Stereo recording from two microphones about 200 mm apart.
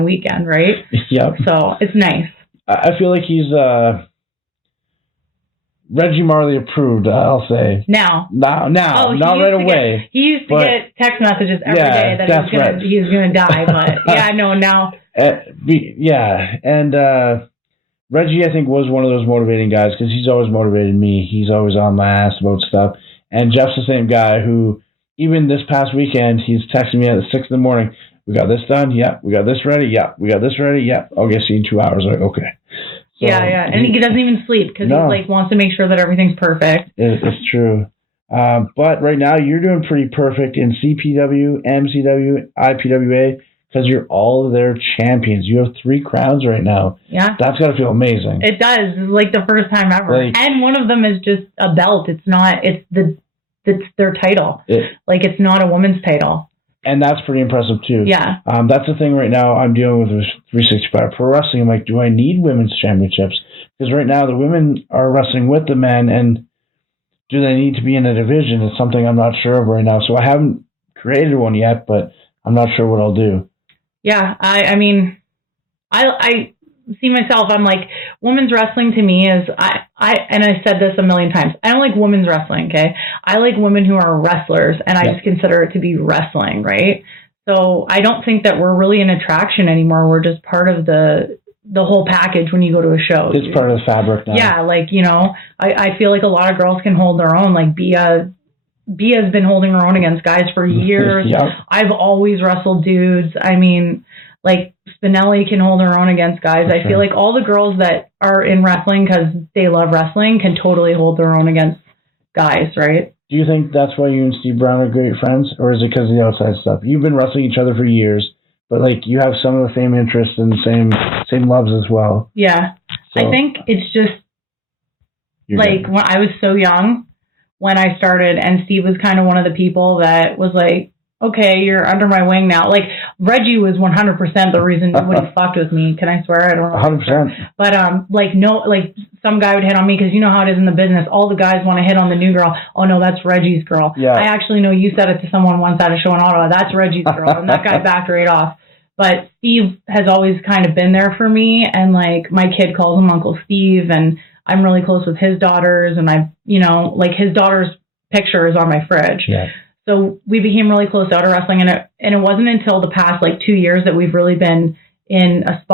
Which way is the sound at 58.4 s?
35° left (ahead or behind).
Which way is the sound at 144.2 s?
50° right (ahead or behind).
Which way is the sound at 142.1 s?
50° right (ahead or behind).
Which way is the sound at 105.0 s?
50° right (ahead or behind).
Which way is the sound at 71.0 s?
35° left (ahead or behind).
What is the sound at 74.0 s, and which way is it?
Speech, 50° right (ahead or behind).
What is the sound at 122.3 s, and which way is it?
Speech, 50° right (ahead or behind).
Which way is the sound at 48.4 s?
50° right (ahead or behind).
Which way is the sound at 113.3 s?
25° left (ahead or behind).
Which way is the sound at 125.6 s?
55° right (ahead or behind).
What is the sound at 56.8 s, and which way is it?
Speech, 30° left (ahead or behind).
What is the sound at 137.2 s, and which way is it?
Speech, 50° right (ahead or behind).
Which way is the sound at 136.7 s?
20° left (ahead or behind).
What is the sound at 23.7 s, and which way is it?
Speech, 30° left (ahead or behind).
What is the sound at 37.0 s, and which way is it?
Speech, 40° left (ahead or behind).